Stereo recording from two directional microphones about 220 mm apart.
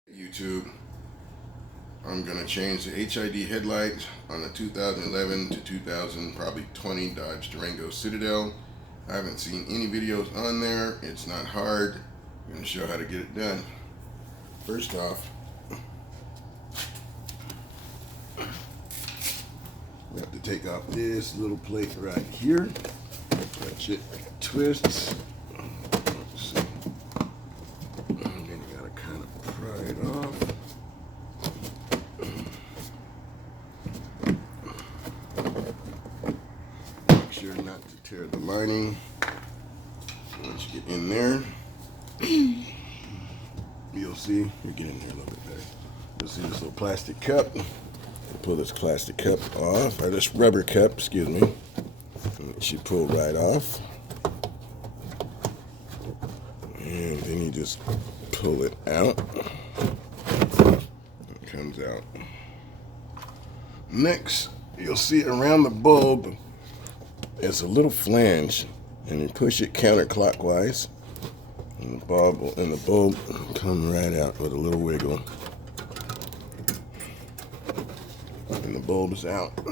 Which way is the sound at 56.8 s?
30° left (ahead or behind).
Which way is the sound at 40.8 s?
25° left (ahead or behind).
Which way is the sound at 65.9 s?
35° left (ahead or behind).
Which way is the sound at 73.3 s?
20° left (ahead or behind).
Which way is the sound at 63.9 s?
40° left (ahead or behind).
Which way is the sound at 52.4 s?
30° left (ahead or behind).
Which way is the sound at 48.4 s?
30° left (ahead or behind).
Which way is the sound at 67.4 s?
40° left (ahead or behind).